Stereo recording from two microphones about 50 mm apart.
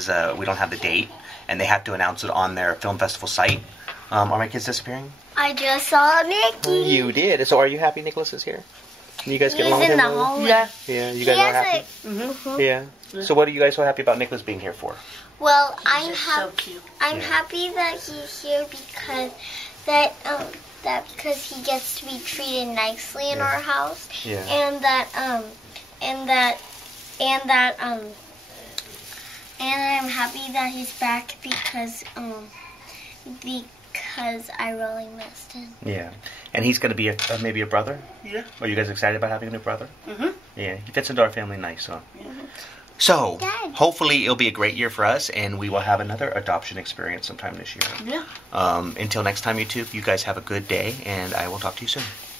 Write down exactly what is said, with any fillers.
Uh, we don't have the date, and they have to announce it on their film festival site. Um, are my kids disappearing? I just saw Mickey. You did. So are you happy Nicholas is here? You guys get along with him? Yeah. Yeah. You guys are happy? Mm-hmm. Yeah. So what are you guys so happy about Nicholas being here for? Well, he's I'm happy. So I'm yeah. happy that he's here because that um that because he gets to be treated nicely in yeah. our house, yeah. and that um and that and that um and I'm happy that he's back because um because I really missed him. Yeah, and he's going to be a, uh, maybe a brother. Yeah. Are you guys excited about having a new brother? Mm-hmm. Yeah, he fits into our family nice, so. Yeah. So, Dad. Hopefully it'll be a great year for us, and we will have another adoption experience sometime this year. Yeah. Um, until next time, YouTube, you guys have a good day, and I will talk to you soon.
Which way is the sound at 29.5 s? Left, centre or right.
Centre.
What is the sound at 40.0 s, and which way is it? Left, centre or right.
Speech, centre.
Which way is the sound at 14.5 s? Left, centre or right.
Right.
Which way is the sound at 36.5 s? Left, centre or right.
Right.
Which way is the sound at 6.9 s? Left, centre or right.
Right.